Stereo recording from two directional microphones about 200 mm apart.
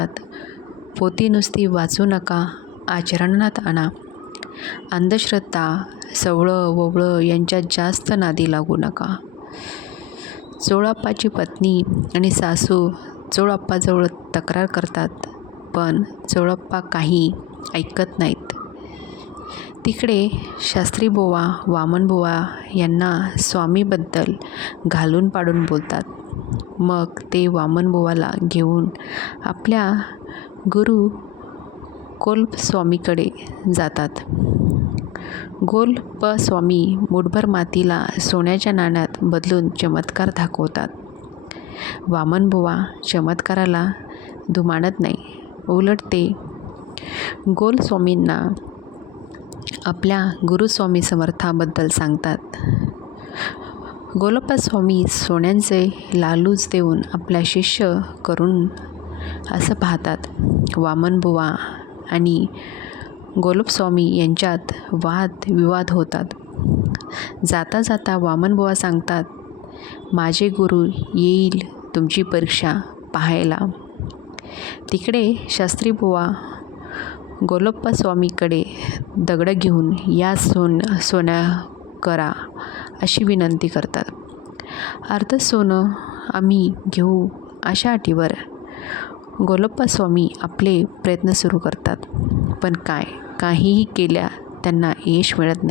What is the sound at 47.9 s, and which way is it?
Speech, 50° left (ahead or behind).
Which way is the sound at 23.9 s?
50° left (ahead or behind).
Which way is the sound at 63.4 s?
45° left (ahead or behind).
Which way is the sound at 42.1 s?
50° left (ahead or behind).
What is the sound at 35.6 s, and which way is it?
A woman's voice, 45° left (ahead or behind).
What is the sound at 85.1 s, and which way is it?
Speech, 45° left (ahead or behind).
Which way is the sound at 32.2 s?
45° left (ahead or behind).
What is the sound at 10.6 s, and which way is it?
A woman's voice, 50° left (ahead or behind).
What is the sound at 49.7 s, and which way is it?
Speech, 50° left (ahead or behind).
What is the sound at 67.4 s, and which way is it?
Speech, 45° left (ahead or behind).